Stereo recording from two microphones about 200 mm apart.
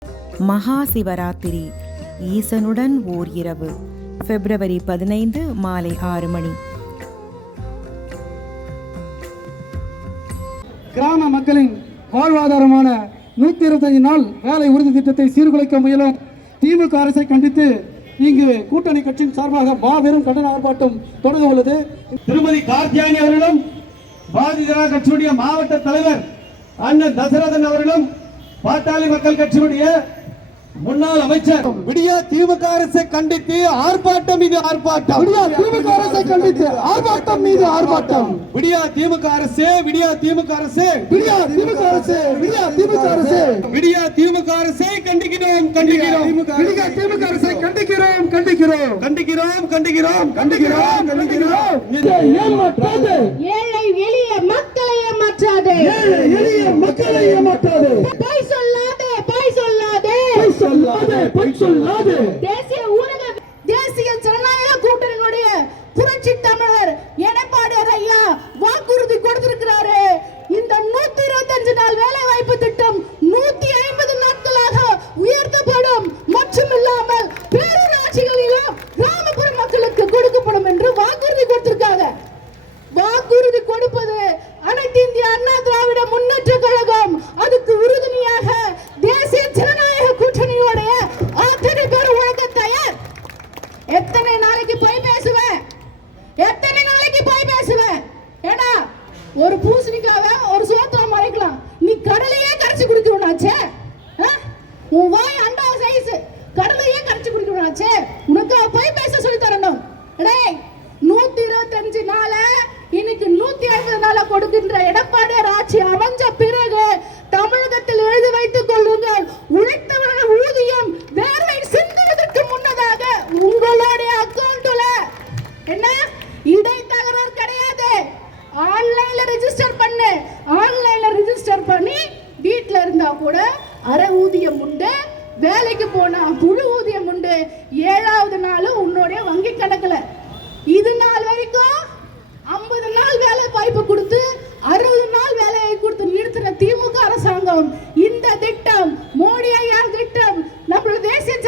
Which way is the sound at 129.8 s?
40° right (ahead or behind).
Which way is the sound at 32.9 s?
25° left (ahead or behind).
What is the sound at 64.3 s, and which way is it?
Child singing, 35° right (ahead or behind).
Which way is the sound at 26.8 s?
15° left (ahead or behind).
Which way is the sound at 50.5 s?
15° left (ahead or behind).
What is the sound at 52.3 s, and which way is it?
A child's voice, 30° left (ahead or behind).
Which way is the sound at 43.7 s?
55° right (ahead or behind).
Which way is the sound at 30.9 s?
20° left (ahead or behind).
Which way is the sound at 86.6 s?
35° right (ahead or behind).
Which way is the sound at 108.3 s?
35° right (ahead or behind).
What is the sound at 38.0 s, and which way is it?
A man's voice, 20° right (ahead or behind).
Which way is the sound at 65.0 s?
35° right (ahead or behind).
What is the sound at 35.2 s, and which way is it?
Speech, 25° left (ahead or behind).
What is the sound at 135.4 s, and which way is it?
A woman's voice, 35° right (ahead or behind).